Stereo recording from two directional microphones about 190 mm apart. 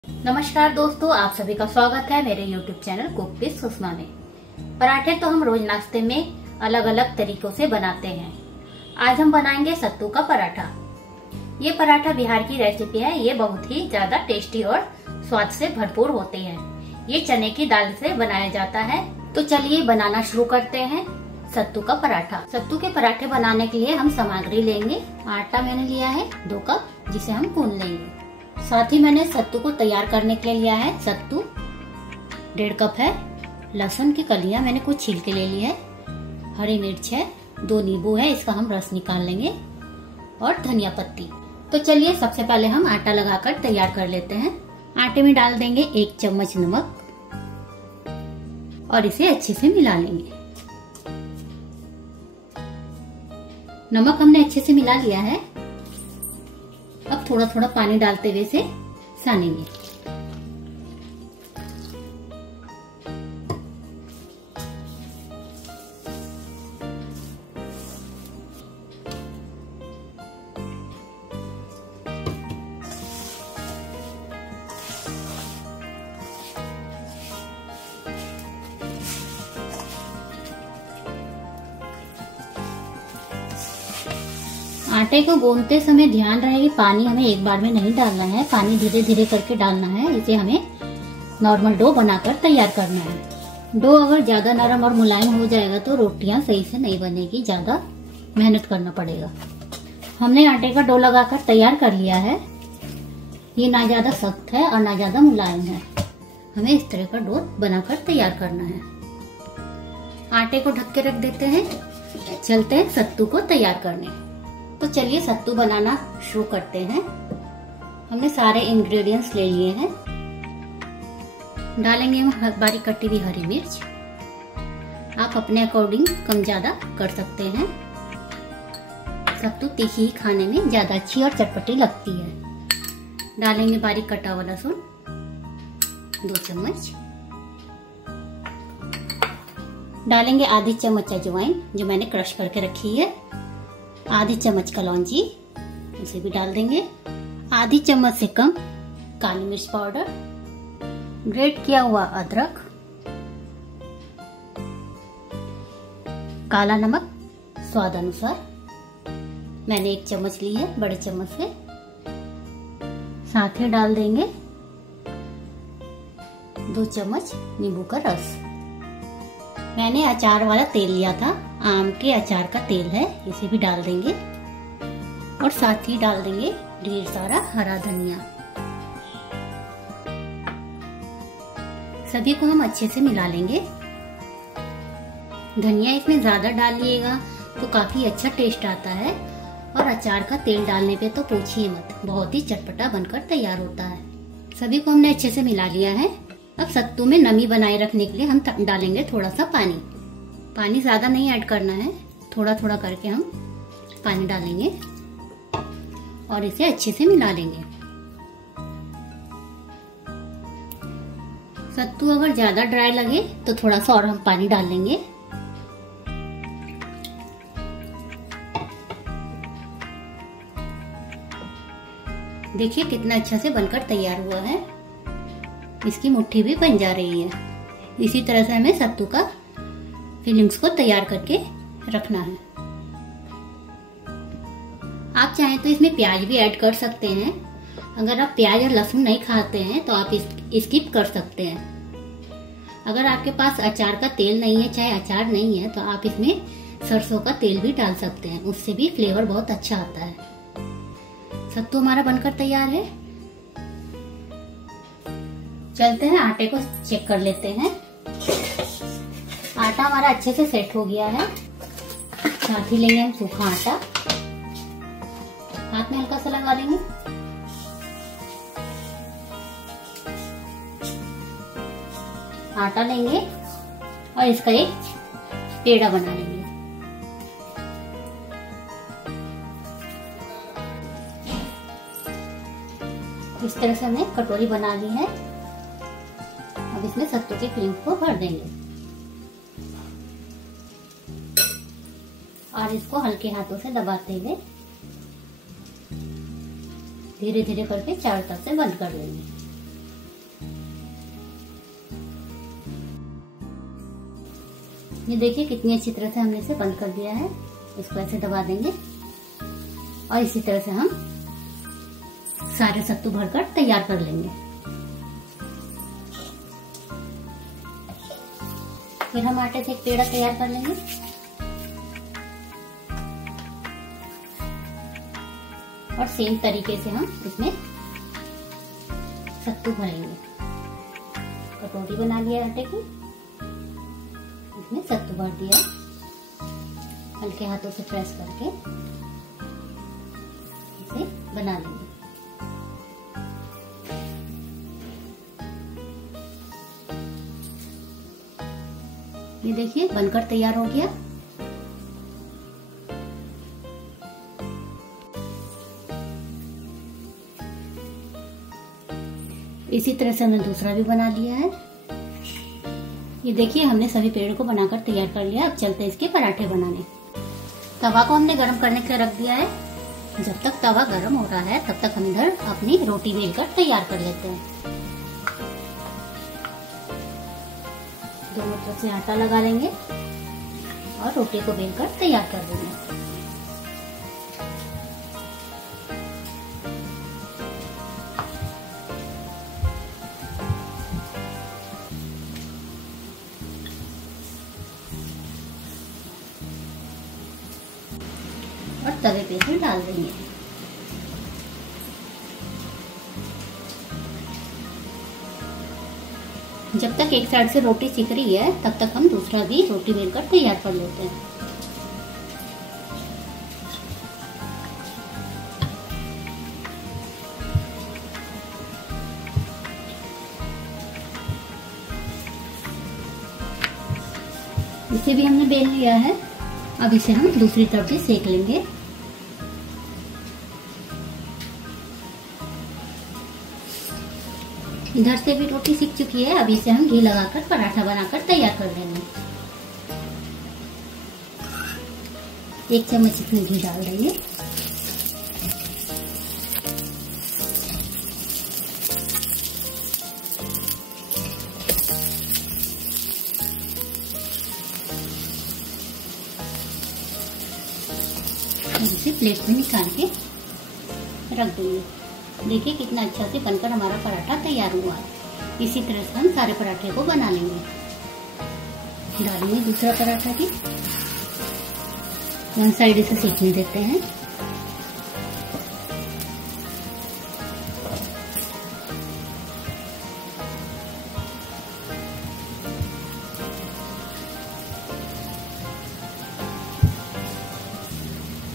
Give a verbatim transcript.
नमस्कार दोस्तों, आप सभी का स्वागत है मेरे YouTube channel cook with Sushma में। पराठे तो हम रोज नाश्ते में अलग अलग तरीकों से बनाते हैं। आज हम बनाएंगे सत्तू का पराठा। ये पराठा बिहार की रेसिपी है। ये बहुत ही ज्यादा टेस्टी और स्वाद से भरपूर होते हैं। ये चने की दाल से बनाया जाता है। तो चलिए बनाना शुरू करते हैं सत्तू का पराठा। सत्तू के पराठे बनाने के लिए हम सामग्री लेंगे। आटा मैंने लिया है दो कप, जिसे हम गूंद लेंगे। साथ ही मैंने सत्तू को तैयार करने के लिए लिया है सत्तू डेढ़ कप है। लहसुन की कलियां मैंने कुछ छील के ले ली है। हरी मिर्च है, दो नींबू है, इसका हम रस निकाल लेंगे, और धनिया पत्ती। तो चलिए सबसे पहले हम आटा लगाकर तैयार कर लेते हैं। आटे में डाल देंगे एक चम्मच नमक और इसे अच्छे से मिला लेंगे। नमक हमने अच्छे से मिला लिया है। अब थोड़ा थोड़ा पानी डालते हुए इसे सानेंगे। आटे को गूंदते समय ध्यान रहे कि पानी हमें एक बार में नहीं डालना है। पानी धीरे धीरे करके डालना है। इसे हमें नॉर्मल डो बनाकर तैयार करना है। डो अगर ज्यादा नरम और मुलायम हो जाएगा तो रोटियां सही से नहीं बनेगी, ज्यादा मेहनत करना पड़ेगा। हमने आटे का डो लगाकर तैयार कर लिया है। ये ना ज्यादा सख्त है और ना ज्यादा मुलायम है। हमें इस तरह का डो बनाकर तैयार करना है। आटे को ढक के रख देते हैं। चलते हैं सत्तू को तैयार करने। तो चलिए सत्तू बनाना शुरू करते हैं। हमने सारे इंग्रेडिएंट्स ले लिए हैं। डालेंगे हम बारीक कटी हुई हरी मिर्च। आप अपने अकॉर्डिंग कम ज्यादा कर सकते हैं। सत्तू तीखी खाने में ज्यादा अच्छी और चटपटी लगती है। डालेंगे बारीक कटा हुआ लहसुन दो चम्मच। डालेंगे आधी चम्मच अजवाइन जो मैंने क्रश करके रखी है। आधी चम्मच कलौंजी, उसे भी डाल देंगे। आधी चम्मच से कम काली मिर्च पाउडर, ग्रेट किया हुआ अदरक, काला नमक स्वाद अनुसार, मैंने एक चम्मच ली है बड़े चम्मच से। साथ ही डाल देंगे दो चम्मच नींबू का रस। मैंने अचार वाला तेल लिया था, आम के अचार का तेल है, इसे भी डाल देंगे। और साथ ही डाल देंगे ढेर सारा हरा धनिया। सभी को हम अच्छे से मिला लेंगे। धनिया इसमें ज्यादा डालिएगा तो काफी अच्छा टेस्ट आता है। और अचार का तेल डालने पे तो पूछिए मत, बहुत ही चटपटा बनकर तैयार होता है। सभी को हमने अच्छे से मिला लिया है। अब सत्तू में नमी बनाए रखने के लिए हम डालेंगे थोड़ा सा पानी। पानी ज्यादा नहीं ऐड करना है, थोड़ा थोड़ा करके हम पानी डालेंगे और इसे अच्छे से मिला लेंगे। सत्तू अगर ज्यादा ड्राई लगे तो थोड़ा सा और हम पानी डाल लेंगे। देखिए कितना अच्छा से बनकर तैयार हुआ है। इसकी मुट्ठी भी बन जा रही है। इसी तरह से हमें सत्तू का फिलिंग्स को तैयार करके रखना है। आप चाहें तो इसमें प्याज भी ऐड कर सकते हैं। अगर आप प्याज और लहसुन नहीं खाते हैं तो आप स्किप कर सकते हैं। अगर आपके पास अचार का तेल नहीं है, चाहे अचार नहीं है, तो आप इसमें सरसों का तेल भी डाल सकते हैं। उससे भी फ्लेवर बहुत अच्छा आता है। सत्तू हमारा बनकर तैयार है। चलते हैं आटे को चेक कर लेते हैं। आटा हमारा अच्छे से सेट हो गया है। साथ ही लेंगे हम सूखा आटा, हाथ में हल्का सा लगा लेंगे। आटा लेंगे और इसका एक पेड़ा बना लेंगे। इस तरह से हमने कटोरी बना ली है। अब इसमें सत्तू की फिलिंग को भर देंगे और इसको हल्के हाथों से दबाते हुए धीरे धीरे करके चारों तरफ से बंद कर लेंगे। ये देखिए कितनी अच्छी तरह से हमने इसे बंद कर दिया है। इसको ऐसे दबा देंगे और इसी तरह से हम सारे सत्तू भरकर तैयार कर लेंगे। फिर हम आटे से एक पेड़ा तैयार कर लेंगे। और सेम तरीके से हम इसमें सत्तू भरेंगे। कटोरी बना लिया आटे की, इसमें सत्तू भर दिया, हल्के हाथों से प्रेस करके इसे बना लेंगे। ये देखिए बनकर तैयार हो गया। इसी तरह से हमने दूसरा भी बना लिया है। ये देखिए हमने सभी पेड़ों को बनाकर तैयार कर लिया। अब चलते हैं इसके पराठे बनाने। तवा को हमने गरम करने के लिए रख दिया है। जब तक तवा गरम हो रहा है तब तक हम इधर अपनी रोटी बेलकर तैयार कर लेते हैं। दोनों तरफ से आटा लगा लेंगे और रोटी को बेलकर तैयार कर देंगे। और तवे पे इसे डाल देंगे। जब तक एक साइड से रोटी सिक रही है तब तक हम दूसरा भी रोटी बेलकर तैयार कर लेते हैं। इसे भी हमने बेल लिया है। अब इसे हम दूसरी तरफ से सेक लेंगे। इधर से भी रोटी सिक चुकी है। अब इसे हम घी लगाकर पराठा बनाकर तैयार कर लेंगे। एक चम्मच इसमें घी डाल देंगे। इसे प्लेट में निकाल के रख देंगे। देखिए कितना अच्छा से बनकर हमारा पराठा तैयार हुआ है। इसी तरह से हम सारे पराठे को बना लेंगे। डालेंगे दूसरा पराठा भी, वन साइड इसे सेकने देते हैं।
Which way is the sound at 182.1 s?
45° right (ahead or behind).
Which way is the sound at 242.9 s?
45° right (ahead or behind).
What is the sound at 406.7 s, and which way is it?
A woman's voice, 40° right (ahead or behind).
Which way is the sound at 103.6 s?
35° right (ahead or behind).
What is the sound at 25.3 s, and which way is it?
Speech, 20° right (ahead or behind).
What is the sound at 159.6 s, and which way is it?
A woman's voice, 35° right (ahead or behind).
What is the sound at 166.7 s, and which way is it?
A woman's voice, 15° right (ahead or behind).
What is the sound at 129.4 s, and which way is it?
Speech, 50° right (ahead or behind).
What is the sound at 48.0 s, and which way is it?
Music, centre (ahead or behind).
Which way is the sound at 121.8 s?
50° right (ahead or behind).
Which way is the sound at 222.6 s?
45° right (ahead or behind).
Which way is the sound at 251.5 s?
45° right (ahead or behind).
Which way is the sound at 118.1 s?
35° right (ahead or behind).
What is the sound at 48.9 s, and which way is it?
Speech, 45° right (ahead or behind).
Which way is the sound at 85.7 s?
40° right (ahead or behind).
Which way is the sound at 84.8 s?
35° right (ahead or behind).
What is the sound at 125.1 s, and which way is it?
Speech, 50° right (ahead or behind).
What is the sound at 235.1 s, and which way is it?
A woman's voice, 50° right (ahead or behind).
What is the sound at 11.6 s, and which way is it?
A woman's voice, 10° left (ahead or behind).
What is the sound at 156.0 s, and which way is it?
Music, centre (ahead or behind).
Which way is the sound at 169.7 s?
25° right (ahead or behind).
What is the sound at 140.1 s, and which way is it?
A woman's voice, 30° right (ahead or behind).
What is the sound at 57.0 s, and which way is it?
Speech, 45° right (ahead or behind).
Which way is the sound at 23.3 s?
10° right (ahead or behind).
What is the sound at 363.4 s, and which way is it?
A woman's voice, 35° right (ahead or behind).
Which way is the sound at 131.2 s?
25° right (ahead or behind).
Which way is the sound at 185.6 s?
50° right (ahead or behind).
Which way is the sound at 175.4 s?
40° right (ahead or behind).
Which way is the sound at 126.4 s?
50° right (ahead or behind).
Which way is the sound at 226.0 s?
45° right (ahead or behind).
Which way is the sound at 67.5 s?
Centre (ahead or behind).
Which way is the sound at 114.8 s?
30° right (ahead or behind).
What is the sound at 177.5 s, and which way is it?
Speech, 50° right (ahead or behind).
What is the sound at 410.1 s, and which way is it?
A woman's voice, 30° right (ahead or behind).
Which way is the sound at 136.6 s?
50° right (ahead or behind).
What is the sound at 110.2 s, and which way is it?
A woman's voice, 50° right (ahead or behind).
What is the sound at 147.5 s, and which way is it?
A woman's voice, 30° right (ahead or behind).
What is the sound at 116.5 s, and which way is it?
A woman's voice, 35° right (ahead or behind).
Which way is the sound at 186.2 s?
50° right (ahead or behind).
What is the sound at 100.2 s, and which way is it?
Speech, 35° right (ahead or behind).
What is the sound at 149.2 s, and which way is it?
A woman's voice, 25° right (ahead or behind).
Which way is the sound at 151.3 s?
10° right (ahead or behind).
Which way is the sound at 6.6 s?
5° left (ahead or behind).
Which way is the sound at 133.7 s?
50° right (ahead or behind).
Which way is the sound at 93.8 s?
30° right (ahead or behind).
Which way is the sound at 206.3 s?
40° right (ahead or behind).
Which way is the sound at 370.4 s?
40° right (ahead or behind).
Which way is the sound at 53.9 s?
50° right (ahead or behind).